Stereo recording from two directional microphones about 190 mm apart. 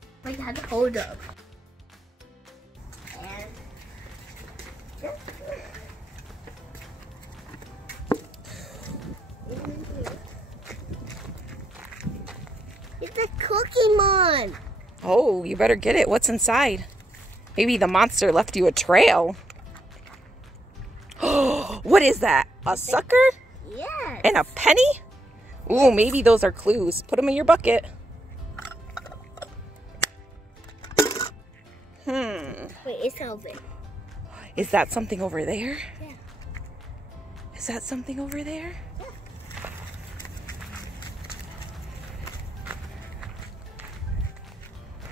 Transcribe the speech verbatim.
like had hold of. And just it's a Cookie Mon. Oh, you better get it. What's inside? Maybe the monster left you a trail. Oh, what is that? A sucker? Yes. And a penny? Ooh, maybe those are clues. Put them in your bucket. Hmm. Wait, it's open. Is that something over there? Yeah. Is that something over there? Yeah.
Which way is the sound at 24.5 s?
5° right (ahead or behind).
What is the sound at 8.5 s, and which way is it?
Music, centre (ahead or behind).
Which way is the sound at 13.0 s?
35° right (ahead or behind).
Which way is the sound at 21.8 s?
Centre (ahead or behind).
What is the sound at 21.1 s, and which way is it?
Gasp, centre (ahead or behind).